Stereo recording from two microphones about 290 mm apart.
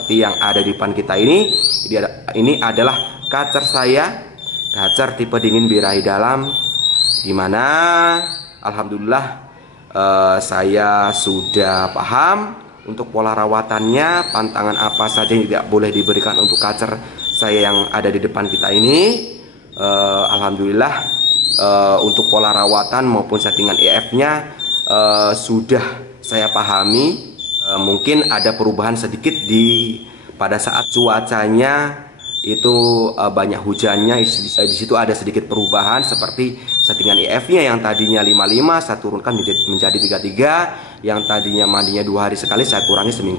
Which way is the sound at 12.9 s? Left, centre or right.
Right.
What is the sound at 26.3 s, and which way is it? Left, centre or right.
Speech, centre.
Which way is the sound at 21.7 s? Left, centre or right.
Right.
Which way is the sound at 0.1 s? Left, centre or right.
Centre.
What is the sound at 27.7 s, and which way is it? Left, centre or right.
Speech, right.